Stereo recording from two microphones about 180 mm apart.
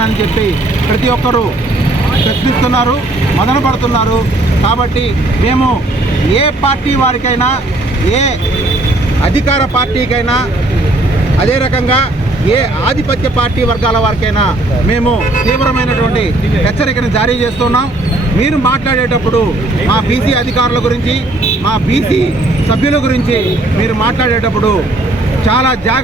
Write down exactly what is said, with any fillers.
అని చెప్పి ప్రతి ఒక్కరూ ప్రశ్నిస్తున్నారు, మదన పడుతున్నారు. కాబట్టి మేము ఏ పార్టీ వారికైనా, ఏ అధికార పార్టీకైనా, అదే రకంగా ఏ ఆధిపత్య పార్టీ వర్గాల వారికైనా మేము తీవ్రమైనటువంటి హెచ్చరికను జారీ చేస్తున్నాం. మీరు మాట్లాడేటప్పుడు మా బీసీ అధికారుల గురించి, మా బీసీ సభ్యుల గురించి మీరు మాట్లాడేటప్పుడు చాలా జాగ్రత్త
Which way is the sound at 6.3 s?
35° left (ahead or behind).